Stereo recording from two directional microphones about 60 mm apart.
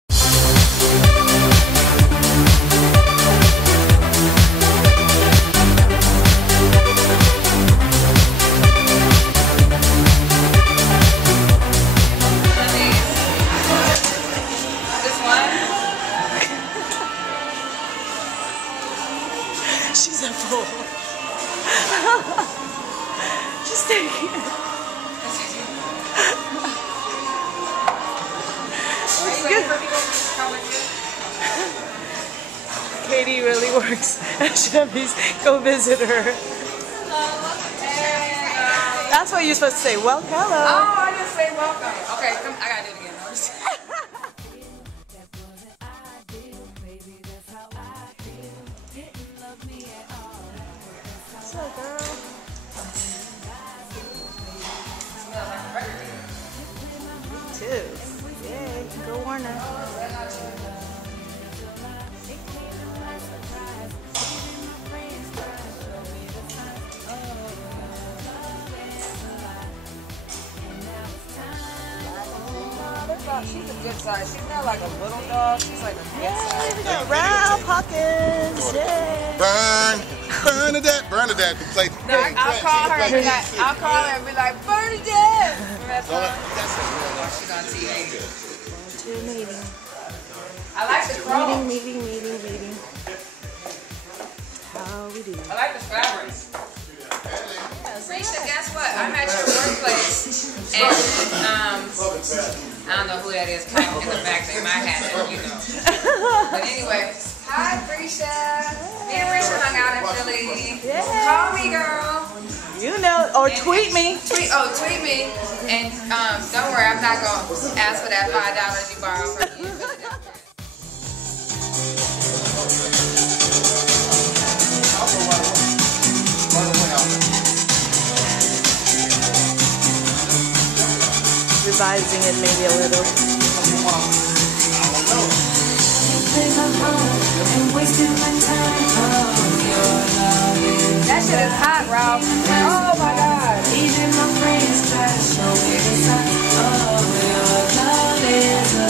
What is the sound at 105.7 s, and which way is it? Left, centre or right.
Speech, left.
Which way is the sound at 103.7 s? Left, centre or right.
Left.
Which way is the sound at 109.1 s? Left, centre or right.
Centre.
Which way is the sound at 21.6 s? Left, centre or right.
Centre.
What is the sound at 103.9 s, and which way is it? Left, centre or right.
Speech, centre.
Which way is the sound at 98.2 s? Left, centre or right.
Centre.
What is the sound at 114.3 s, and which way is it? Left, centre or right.
A woman's voice, centre.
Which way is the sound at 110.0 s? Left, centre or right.
Centre.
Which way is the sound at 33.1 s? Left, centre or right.
Centre.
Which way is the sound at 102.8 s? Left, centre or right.
Centre.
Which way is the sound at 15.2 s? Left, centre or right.
Centre.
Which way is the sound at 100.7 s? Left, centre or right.
Centre.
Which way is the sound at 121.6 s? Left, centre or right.
Left.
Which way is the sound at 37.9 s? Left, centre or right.
Centre.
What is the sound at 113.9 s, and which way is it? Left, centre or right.
A woman's voice, left.